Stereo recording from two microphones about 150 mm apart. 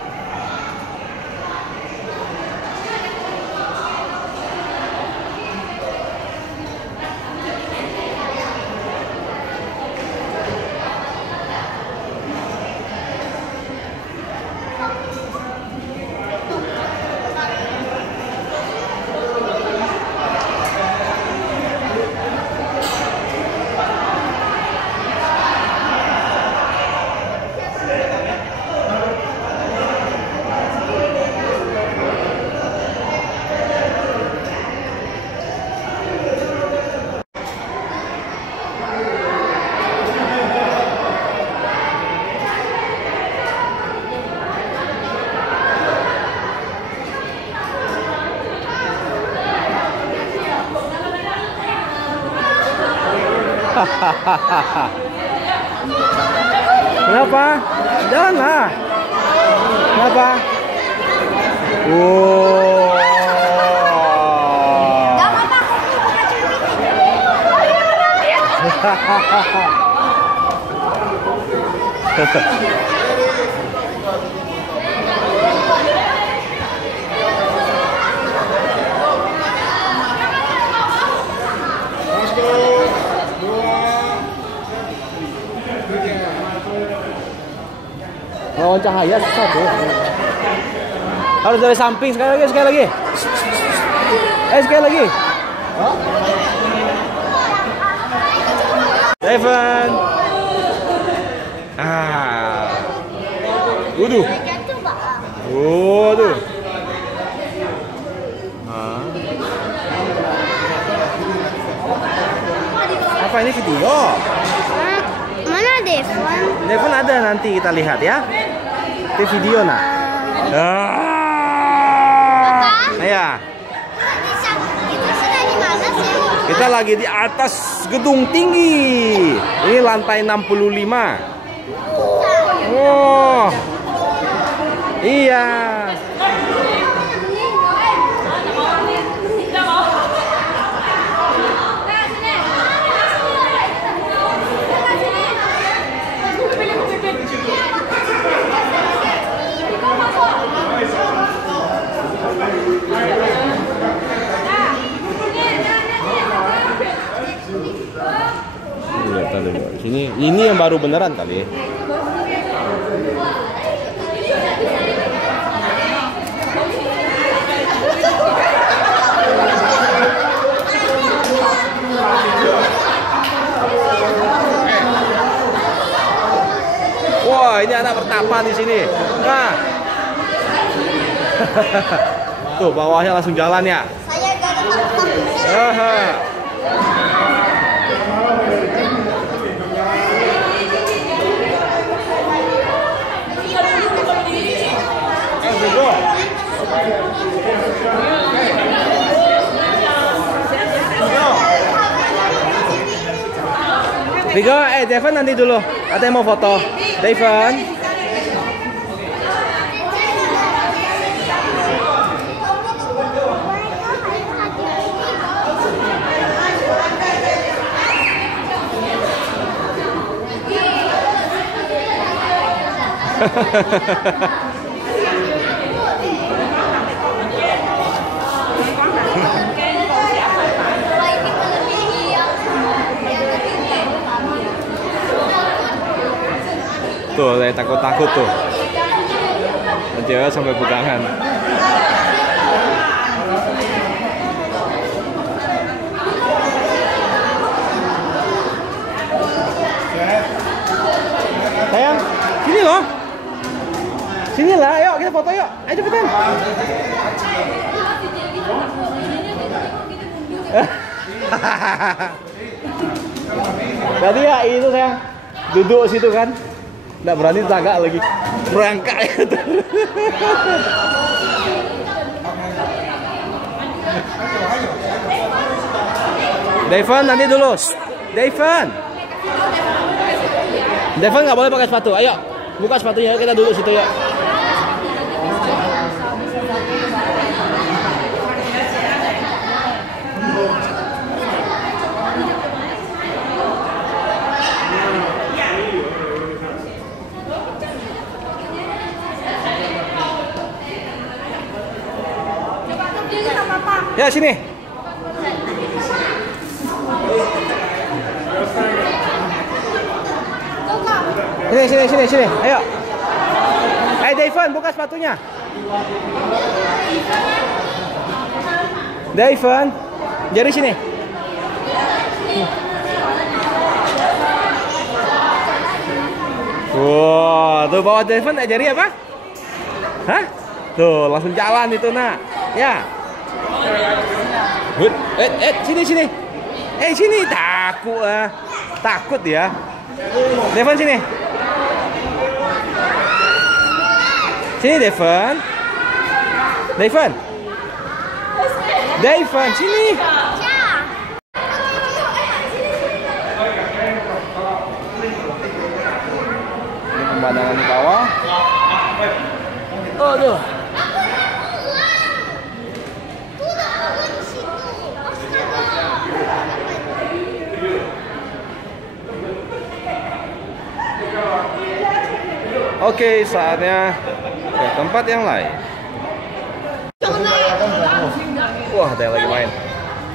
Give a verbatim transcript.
Kenapa? Janganlah. Kenapa? Wow. Oh, cahaya satu. Harus dari samping. Sekali lagi, sekali lagi. Eh, sekali lagi. Evan. Ah. Waduh. Waduh. Ah. Apa ini video? Mana Devon? Devon ada, nanti kita lihat ya. Itu video nak. Ah. Ya. Kita lagi di atas gedung tinggi. Ini lantai enam puluh lima. Oh. Iya. Sini, ini yang baru beneran kali. Wah, ini anak pertama di sini. Nah, tuh bawahnya langsung jalan ya. Saya gak ada. Rigo, eh Devon nanti dulu. Ada yang mau foto. Devon. Tuh, saya takut-takut tuh. Cewek sampai pegangan. Sayang, sini loh. Sini lah, yuk kita foto yuk. Ayo cepetan. Tadi ya itu sayang duduk situ kan. Nggak berani tagak lagi. Merangkak gitu. Devon nanti dulu. Devon. Devon nggak boleh pakai sepatu. Ayo, buka sepatunya. Kita duduk situ ya. Ya sini. Sini sini sini sini. Ayo. Eh Devon buka sepatunya. Devon, jadi sini. Wow, tuh bawa Devon eh jari apa? Hah? Tuh langsung jalan itu nak. Ya. Eh, eh, sini sini. Eh sini takut ah. Takut ya. Devon sini. Sini Devon. Devon. Devon sini. Ini pemandangan di bawah. Aduh. Oke, saatnya ke tempat yang lain. Wah, ada yang lagi main.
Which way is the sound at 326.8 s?
10° left (ahead or behind).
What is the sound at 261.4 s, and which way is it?
Speech, centre (ahead or behind).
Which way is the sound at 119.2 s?
25° left (ahead or behind).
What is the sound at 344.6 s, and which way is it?
Speech, 15° left (ahead or behind).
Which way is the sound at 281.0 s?
30° left (ahead or behind).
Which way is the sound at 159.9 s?
40° left (ahead or behind).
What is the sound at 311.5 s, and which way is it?
Speech, 20° left (ahead or behind).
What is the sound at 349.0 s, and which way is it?
Speech, 15° left (ahead or behind).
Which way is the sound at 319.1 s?
20° left (ahead or behind).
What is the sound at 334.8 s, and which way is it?
Speech, 35° left (ahead or behind).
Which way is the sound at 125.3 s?
5° right (ahead or behind).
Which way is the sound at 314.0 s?
20° left (ahead or behind).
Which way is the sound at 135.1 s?
Centre (ahead or behind).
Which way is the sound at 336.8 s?
15° left (ahead or behind).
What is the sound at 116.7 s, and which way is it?
A woman's voice, centre (ahead or behind).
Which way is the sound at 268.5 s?
Centre (ahead or behind).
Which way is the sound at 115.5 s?
5° left (ahead or behind).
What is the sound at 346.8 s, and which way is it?
Speech, 10° left (ahead or behind).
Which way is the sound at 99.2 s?
5° right (ahead or behind).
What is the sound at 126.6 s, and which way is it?
Speech, 10° left (ahead or behind).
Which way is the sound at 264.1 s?
10° right (ahead or behind).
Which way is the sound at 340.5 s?
10° left (ahead or behind).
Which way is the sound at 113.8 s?
25° right (ahead or behind).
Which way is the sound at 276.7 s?
10° left (ahead or behind).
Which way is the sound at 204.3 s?
20° left (ahead or behind).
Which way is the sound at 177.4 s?
5° left (ahead or behind).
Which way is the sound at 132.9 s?
5° left (ahead or behind).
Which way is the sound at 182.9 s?
Centre (ahead or behind).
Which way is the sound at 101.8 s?
5° right (ahead or behind).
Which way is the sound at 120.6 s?
15° left (ahead or behind).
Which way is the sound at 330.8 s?
15° left (ahead or behind).